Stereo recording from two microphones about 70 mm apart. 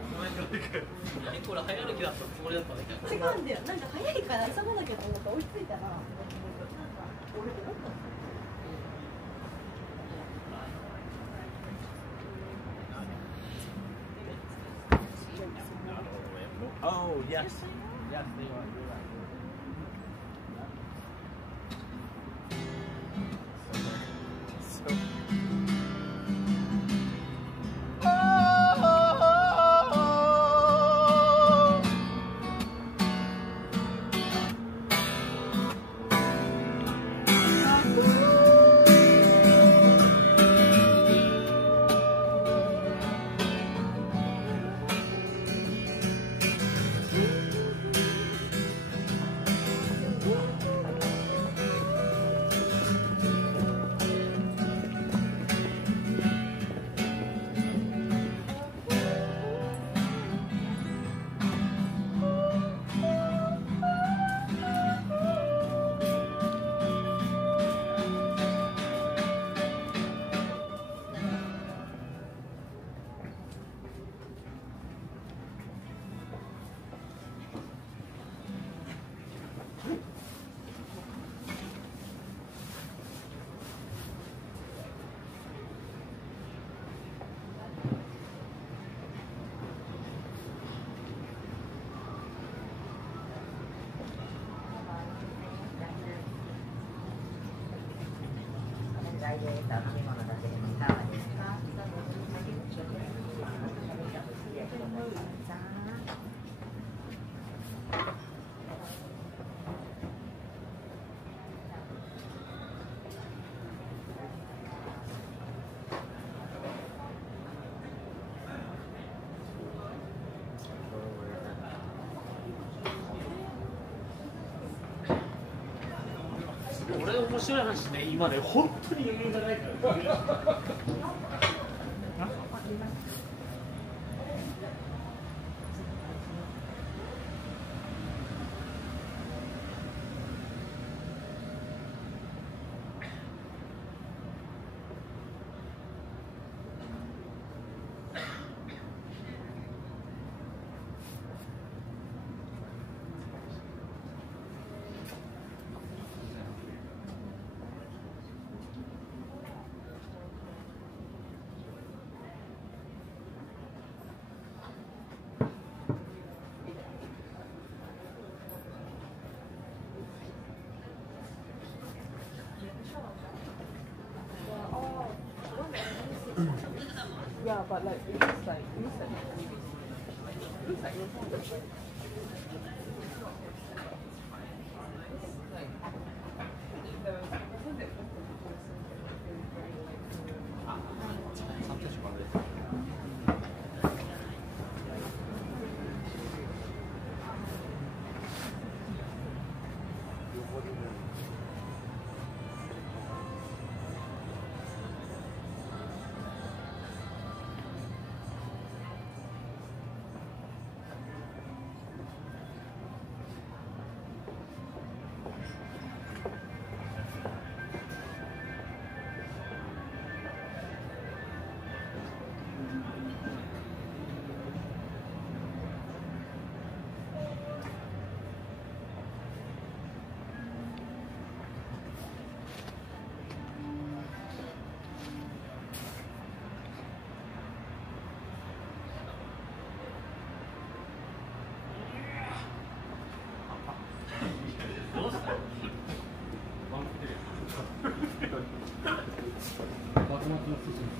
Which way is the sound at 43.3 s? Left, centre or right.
Centre.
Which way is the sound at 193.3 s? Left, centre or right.
Centre.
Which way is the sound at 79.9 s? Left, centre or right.
Left.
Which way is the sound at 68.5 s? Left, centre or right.
Centre.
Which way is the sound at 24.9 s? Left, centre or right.
Centre.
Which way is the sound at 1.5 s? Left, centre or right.
Centre.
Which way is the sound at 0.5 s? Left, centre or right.
Centre.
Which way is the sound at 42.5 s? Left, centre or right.
Left.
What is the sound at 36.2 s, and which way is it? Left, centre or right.
Music, left.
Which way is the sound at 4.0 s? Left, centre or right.
Right.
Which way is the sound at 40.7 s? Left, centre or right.
Left.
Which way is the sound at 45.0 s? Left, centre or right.
Right.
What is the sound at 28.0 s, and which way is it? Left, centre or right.
Yodeling, centre.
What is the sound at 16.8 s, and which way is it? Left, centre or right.
Speech, left.